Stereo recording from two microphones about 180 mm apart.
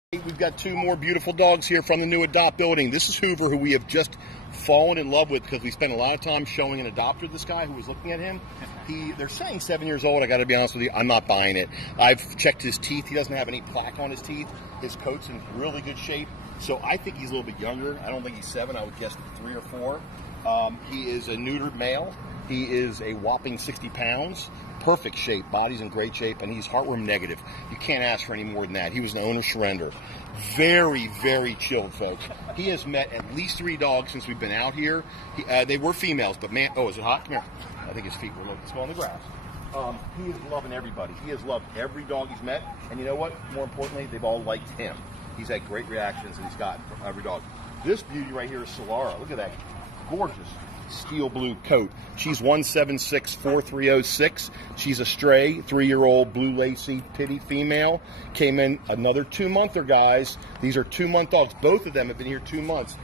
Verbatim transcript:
We've got two more beautiful dogs here from the new Adopt building. This is Hoover, who we have just fallen in love with because we spent a lot of time showing an adopter this guy who was looking at him. He, they're saying seven years old. I got to be honest with you, I'm not buying it. I've checked his teeth. He doesn't have any plaque on his teeth. His coat's in really good shape. So I think he's a little bit younger. I don't think he's seven. I would guess three or four. Um, he is a neutered male. He is a whopping sixty pounds. Perfect shape. Body's in great shape, and he's heartworm negative. You can't ask for any more than that. He was an owner surrender. Very, very chilled, folks. He has met at least three dogs since we've been out here. He, uh, they were females, but man, oh, is it hot? Come here. I think his feet were looking. Let's go on the grass. Um, he is loving everybody. He has loved every dog he's met, and you know what? More importantly, they've all liked him. He's had great reactions that he's gotten from every dog. This beauty right here is Solara. Look at that. Gorgeous steel blue coat. She's one seven six four three zero six. She's a stray, three-year-old blue lacy pitty female. Came in another two-monther, guys. These are two-month dogs. Both of them have been here two months.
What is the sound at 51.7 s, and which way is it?
Speech, 60° right (ahead or behind).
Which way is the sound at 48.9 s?
10° right (ahead or behind).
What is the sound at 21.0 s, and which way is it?
Speech, 60° left (ahead or behind).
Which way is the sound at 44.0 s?
15° left (ahead or behind).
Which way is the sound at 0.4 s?
55° left (ahead or behind).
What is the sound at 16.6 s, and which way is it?
Speech, 50° left (ahead or behind).